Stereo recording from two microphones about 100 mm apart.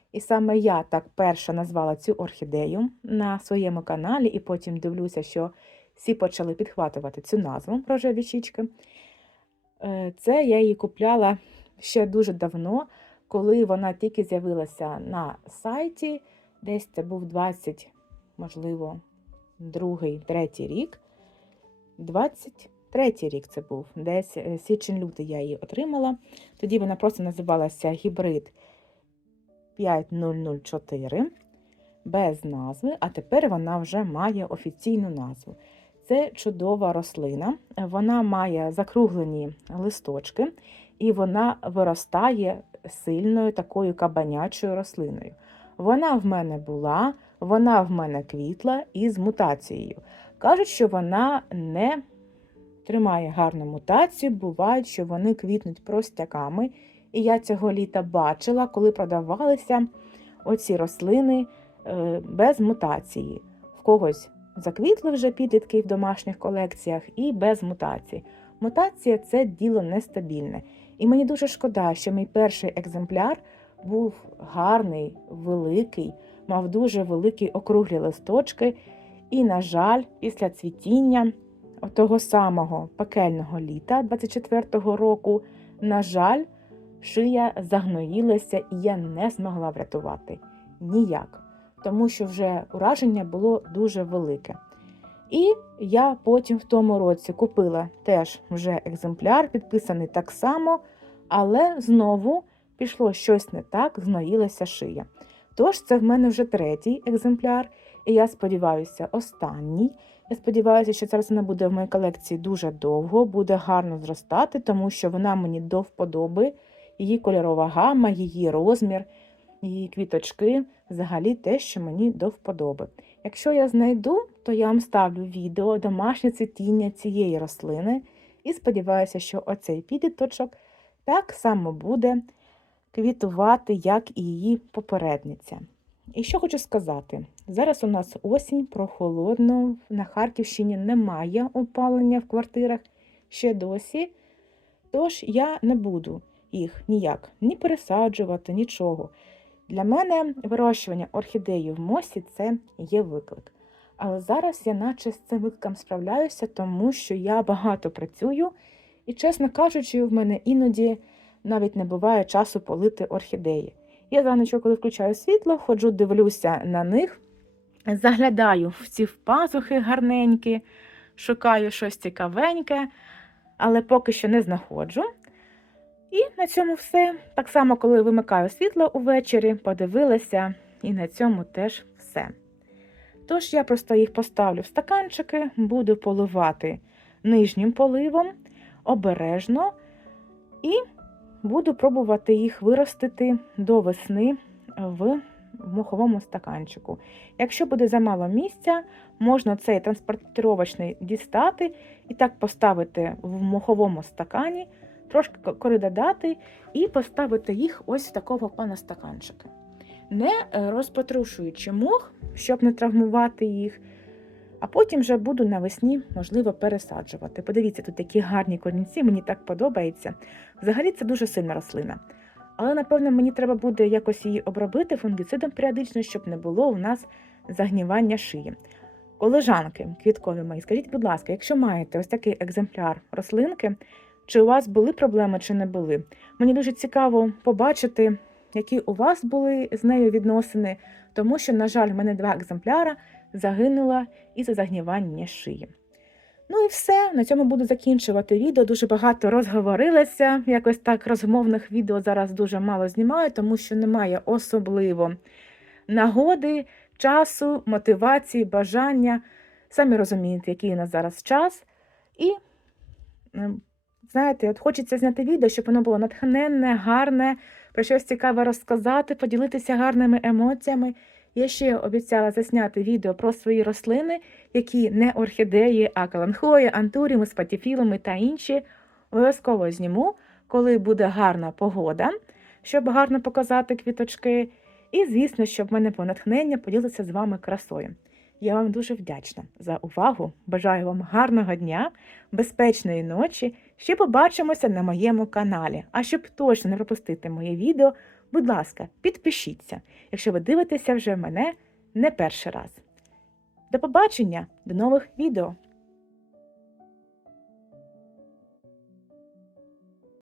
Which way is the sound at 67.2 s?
15° left (ahead or behind).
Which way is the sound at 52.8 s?
60° left (ahead or behind).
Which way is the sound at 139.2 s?
40° left (ahead or behind).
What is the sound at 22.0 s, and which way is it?
A woman's voice, 40° left (ahead or behind).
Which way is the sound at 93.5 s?
30° left (ahead or behind).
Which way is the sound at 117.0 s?
50° left (ahead or behind).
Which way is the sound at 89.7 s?
30° left (ahead or behind).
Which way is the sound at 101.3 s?
40° left (ahead or behind).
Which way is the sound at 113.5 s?
30° left (ahead or behind).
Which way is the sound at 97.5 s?
30° left (ahead or behind).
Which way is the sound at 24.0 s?
25° left (ahead or behind).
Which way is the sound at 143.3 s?
50° left (ahead or behind).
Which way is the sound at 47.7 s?
30° left (ahead or behind).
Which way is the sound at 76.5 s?
60° left (ahead or behind).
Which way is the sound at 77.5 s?
40° left (ahead or behind).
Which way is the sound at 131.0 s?
40° left (ahead or behind).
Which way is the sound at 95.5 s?
50° left (ahead or behind).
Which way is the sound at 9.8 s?
55° left (ahead or behind).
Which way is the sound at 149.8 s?
35° left (ahead or behind).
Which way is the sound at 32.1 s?
50° left (ahead or behind).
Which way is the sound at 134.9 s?
35° left (ahead or behind).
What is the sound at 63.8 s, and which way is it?
Speech, 45° left (ahead or behind).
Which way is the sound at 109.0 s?
35° left (ahead or behind).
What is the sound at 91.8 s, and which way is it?
Speech, 45° left (ahead or behind).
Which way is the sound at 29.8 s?
25° left (ahead or behind).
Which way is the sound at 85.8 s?
30° left (ahead or behind).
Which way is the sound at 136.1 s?
65° left (ahead or behind).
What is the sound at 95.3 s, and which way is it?
Speech, 50° left (ahead or behind).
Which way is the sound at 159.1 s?
50° left (ahead or behind).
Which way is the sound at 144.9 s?
65° left (ahead or behind).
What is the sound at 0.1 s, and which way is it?
A woman's voice, 35° left (ahead or behind).